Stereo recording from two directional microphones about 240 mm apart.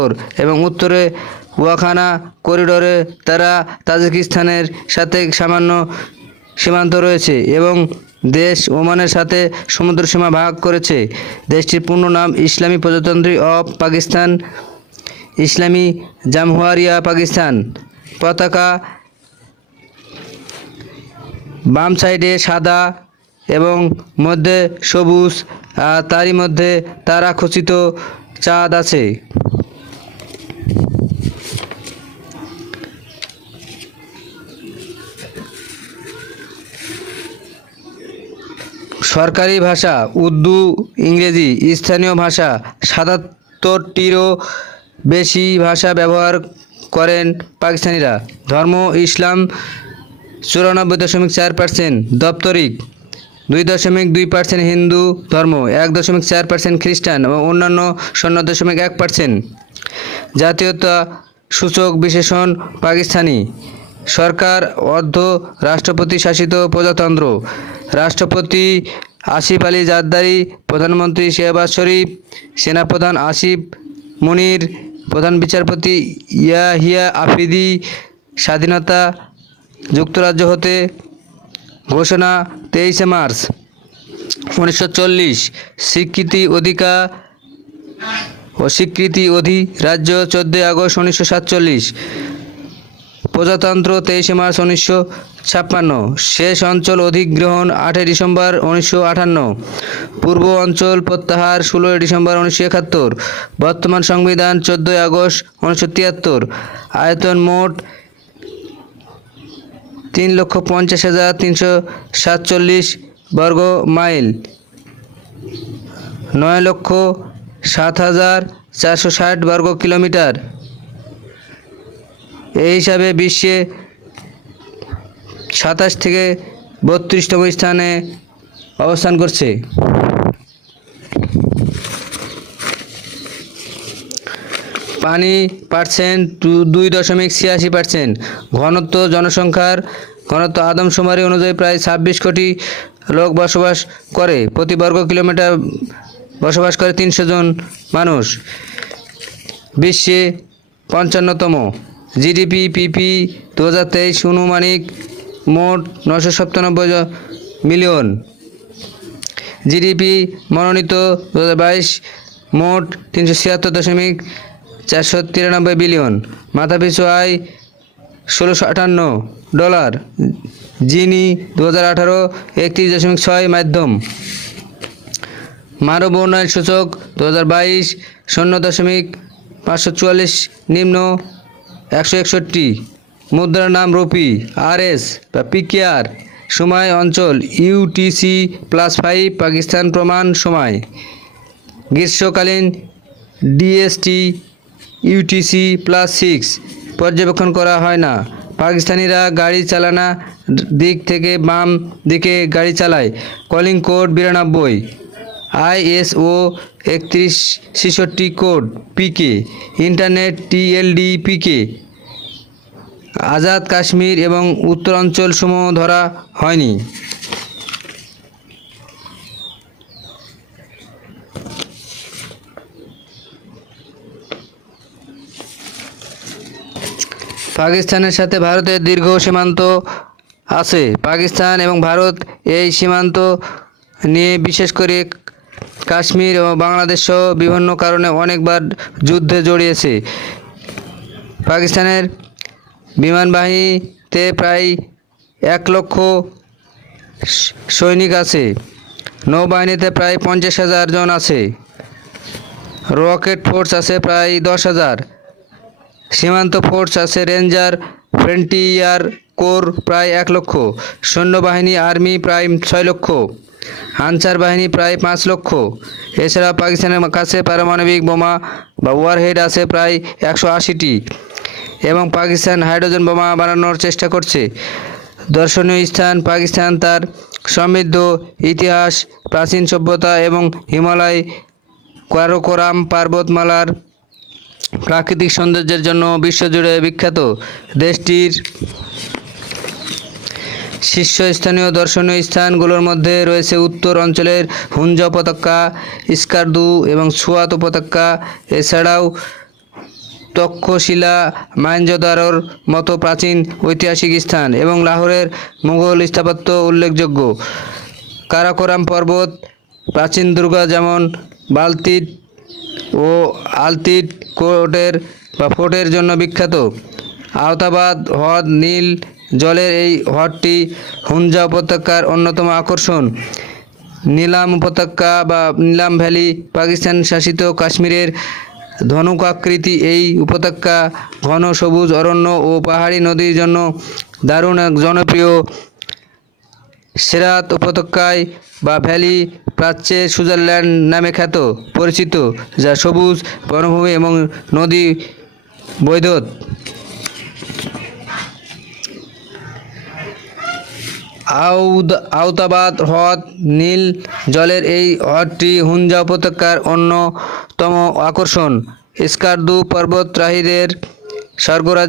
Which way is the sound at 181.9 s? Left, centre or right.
Right.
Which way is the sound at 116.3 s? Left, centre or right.
Right.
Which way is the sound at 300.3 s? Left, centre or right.
Right.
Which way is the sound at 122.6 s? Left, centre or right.
Right.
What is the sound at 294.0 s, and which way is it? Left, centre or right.
Speech, right.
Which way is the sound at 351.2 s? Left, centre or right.
Right.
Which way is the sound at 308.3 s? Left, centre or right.
Right.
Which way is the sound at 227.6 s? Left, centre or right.
Right.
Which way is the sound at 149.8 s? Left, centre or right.
Right.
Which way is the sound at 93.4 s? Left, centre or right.
Right.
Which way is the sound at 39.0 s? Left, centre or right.
Right.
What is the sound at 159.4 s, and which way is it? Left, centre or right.
A man's voice, right.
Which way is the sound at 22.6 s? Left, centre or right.
Right.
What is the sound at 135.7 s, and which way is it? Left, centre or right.
A man's voice, right.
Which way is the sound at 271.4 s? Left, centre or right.
Right.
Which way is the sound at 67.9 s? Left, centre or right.
Right.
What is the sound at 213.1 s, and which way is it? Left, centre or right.
Speech, right.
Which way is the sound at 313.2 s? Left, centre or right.
Right.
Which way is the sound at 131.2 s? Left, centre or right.
Left.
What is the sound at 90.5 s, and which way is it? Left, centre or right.
Speech, right.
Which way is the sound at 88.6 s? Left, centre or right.
Right.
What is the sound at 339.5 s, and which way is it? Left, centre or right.
A man's voice, right.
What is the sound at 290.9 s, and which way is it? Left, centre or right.
Speech, right.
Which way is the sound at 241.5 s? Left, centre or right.
Right.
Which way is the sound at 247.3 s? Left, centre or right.
Right.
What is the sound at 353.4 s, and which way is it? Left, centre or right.
A man's voice, right.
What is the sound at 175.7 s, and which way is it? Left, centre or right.
A man's voice, right.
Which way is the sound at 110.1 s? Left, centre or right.
Right.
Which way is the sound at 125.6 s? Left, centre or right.
Right.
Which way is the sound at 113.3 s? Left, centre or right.
Right.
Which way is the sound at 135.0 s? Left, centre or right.
Right.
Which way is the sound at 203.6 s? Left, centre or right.
Right.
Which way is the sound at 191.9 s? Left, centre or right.
Right.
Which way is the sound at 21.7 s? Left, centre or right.
Right.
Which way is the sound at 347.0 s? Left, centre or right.
Left.